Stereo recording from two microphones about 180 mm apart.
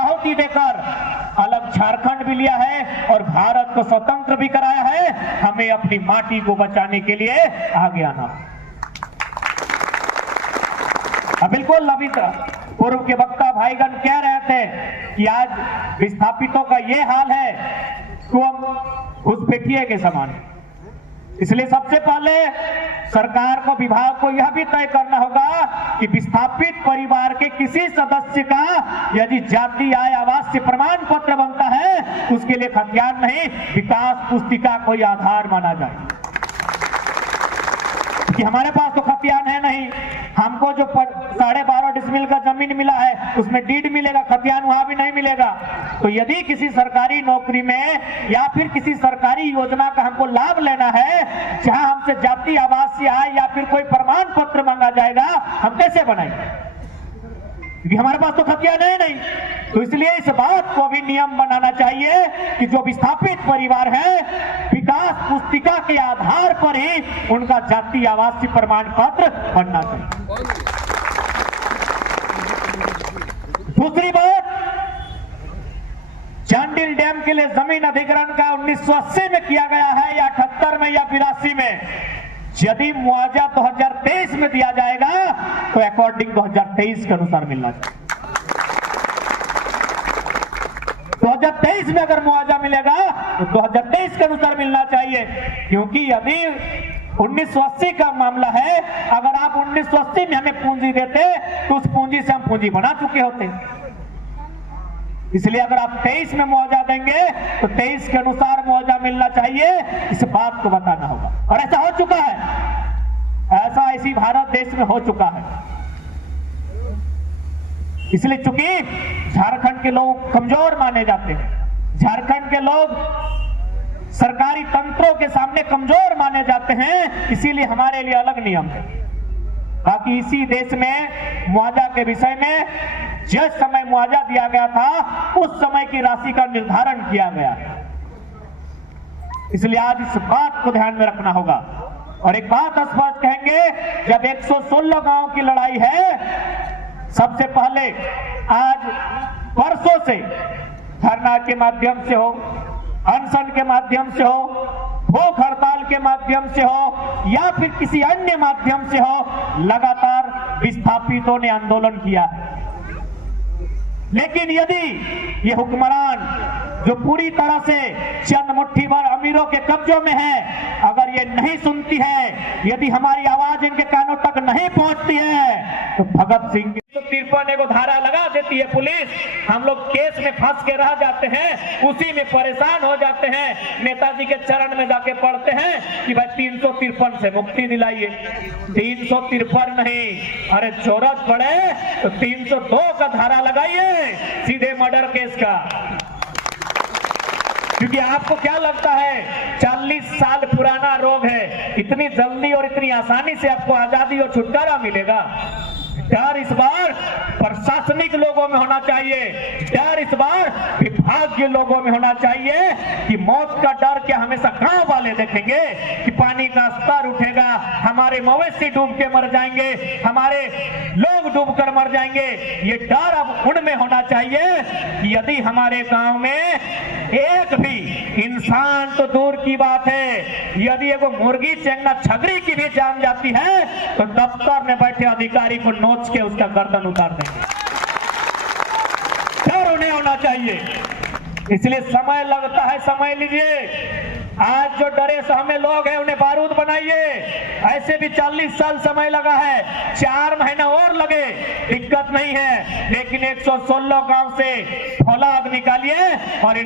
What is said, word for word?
बहुत ही बेकार। अलग झारखंड भी लिया है और भारत को स्वतंत्र भी कराया है। हमें अपनी माटी को बचाने के लिए आगे आना। बिल्कुल अभी पूर्व के वक्ता भाईगण कह रहे थे कि आज विस्थापितों का ये हाल है कि हम घुसपैठिए के समान। इसलिए सबसे पहले सरकार को, विभाग को यह भी तय करना होगा कि विस्थापित परिवार के किसी सदस्य का यदि जाति आय आवास से प्रमाण पत्र बनता है उसके लिए खतियान नहीं, विकास पुस्तिका कोई आधार माना जाए। कि हमारे पास तो खतियान है नहीं। हमको जो साढ़े बारह डिसमिल का जमीन मिला है उसमें डीड मिलेगा, खतियान वहां भी नहीं मिलेगा। तो यदि किसी सरकारी नौकरी में या फिर किसी सरकारी योजना का हमको लाभ लेना है जहां हमसे जाति आवास आय या फिर कोई प्रमाण पत्र मांगा जाएगा, हम कैसे बनाएंगे? क्योंकि हमारे पास तो खतियान है नहीं। तो इसलिए इस बात को भी नियम बनाना चाहिए कि जो विस्थापित परिवार है विकास पुस्तिका के आधार पर ही उनका जाति आवासीय प्रमाण पत्र बनना चाहिए। दूसरी बात, चांडिल डैम के लिए जमीन अधिग्रहण का उन्नीस सौ अस्सी में किया गया है या अठहत्तर में या बिरासी में, यदि मुआवजा दो हजार तेईस में दिया जाएगा तो अकॉर्डिंग दो हजार तेईस के अनुसार मिलना चाहिए। दो हजार तेईस में अगर मुआवजा मिलेगा तो दो हजार तेईस के अनुसार मिलना चाहिए। क्योंकि यदि उन्नीस सौ अस्सी का मामला है, अगर आप उन्नीस सौ अस्सी में हमें पूंजी देते तो उस पूंजी से हम पूंजी बना चुके होते। इसलिए अगर आप तेईस में मुआवजा देंगे तो तेईस के अनुसार मुआवजा मिलना चाहिए, इस बात को बताना होगा। और ऐसा हो चुका है, ऐसा इसी भारत देश में हो चुका है। इसलिए चूंकि झारखंड के लोग कमजोर माने जाते हैं, झारखंड के लोग सरकारी तंत्रों के सामने कमजोर माने जाते हैं, इसीलिए हमारे लिए अलग नियम है। बाकी इसी देश में मुआवजा के विषय में जिस समय मुआवजा दिया गया था उस समय की राशि का निर्धारण किया गया। इसलिए आज इस बात को ध्यान में रखना होगा। और एक बात स्पष्ट कहेंगे, जब एक सौ सोलह गांव की लड़ाई है, सबसे पहले आज परसों से धरना के माध्यम से हो, अनशन के माध्यम से हो, भूख हड़ताल के माध्यम से हो या फिर किसी अन्य माध्यम से हो, लगातार विस्थापितों ने आंदोलन किया है। लेकिन यदि ये हुक्मरान जो पूरी तरह से चंद मुट्ठी भर अमीरों के कब्जों में है, अगर ये नहीं सुनती है, यदि हमारी आवाज इनके कानों तक नहीं पहुंचती है, तो भगत सिंह तो तिरपन को धारा लगा देती है पुलिस, हम लोग केस में फंस के रह जाते हैं, उसी में परेशान हो जाते हैं, नेताजी के चरण में जाके पढ़ते हैं कि भाई तीन सौ तिरपन से मुक्ति दिलाइए। तीन सौ तिरपन नहीं, अरे जरूरत पड़े तो तीन सौ दो का धारा लगाइए, सीधे मर्डर केस का। क्योंकि आपको क्या लगता है चालीस साल पुराना रोग है, इतनी जल्दी और इतनी आसानी से आपको आजादी और छुटकारा मिलेगा? डर इस बार प्रशासनिक लोगों में होना चाहिए, डर इस बार विभागीय लोगों में होना चाहिए कि मौत का डर क्या हमेशा गांव वाले देखेंगे कि पानी का स्तर उठेगा, हमारे मवेशी डूब के मर जाएंगे, हमारे लोग डूबकर मर जाएंगे। ये डर अब उनमें होना चाहिए कि यदि हमारे गांव में एक भी इंसान तो दूर की बात है, यदि एगो मुर्गी चेंगना छगरी की भी जान जाती है तो दफ्तर में बैठे अधिकारी को नोच के उसका गर्दन उतार देंगे। डर उन्हें होना चाहिए। इसलिए समय लगता है, समय लीजिए। आज जो डरे सहमे लोग हैं उन्हें बारूद बनाइए। ऐसे भी चालीस साल समय लगा है, चार महीना और लगे, दिक्कत नहीं है, लेकिन एक सौ सोलह गांव से फौलाद निकालिए और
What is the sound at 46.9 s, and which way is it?
A man's voice, 45° right (ahead or behind).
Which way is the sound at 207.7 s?
60° right (ahead or behind).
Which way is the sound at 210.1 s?
85° right.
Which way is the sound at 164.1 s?
45° right (ahead or behind).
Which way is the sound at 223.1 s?
50° right (ahead or behind).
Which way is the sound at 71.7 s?
25° right (ahead or behind).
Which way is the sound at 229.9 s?
90° right.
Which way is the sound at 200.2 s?
70° right (ahead or behind).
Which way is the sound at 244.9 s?
65° right (ahead or behind).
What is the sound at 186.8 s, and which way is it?
A man's voice, 70° right (ahead or behind).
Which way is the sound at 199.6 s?
70° right (ahead or behind).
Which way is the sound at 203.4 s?
55° right (ahead or behind).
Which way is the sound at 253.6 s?
50° right (ahead or behind).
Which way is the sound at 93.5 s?
40° right (ahead or behind).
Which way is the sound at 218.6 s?
70° right (ahead or behind).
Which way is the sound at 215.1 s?
55° right (ahead or behind).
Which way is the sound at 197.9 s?
70° right (ahead or behind).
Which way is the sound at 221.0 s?
90° right.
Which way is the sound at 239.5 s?
65° right (ahead or behind).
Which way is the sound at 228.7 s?
80° right.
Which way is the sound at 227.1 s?
55° right (ahead or behind).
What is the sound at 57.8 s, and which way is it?
A man's voice, 50° right (ahead or behind).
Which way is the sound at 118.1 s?
45° right (ahead or behind).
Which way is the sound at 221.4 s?
90° right.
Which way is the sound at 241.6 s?
70° right (ahead or behind).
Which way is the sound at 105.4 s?
45° right (ahead or behind).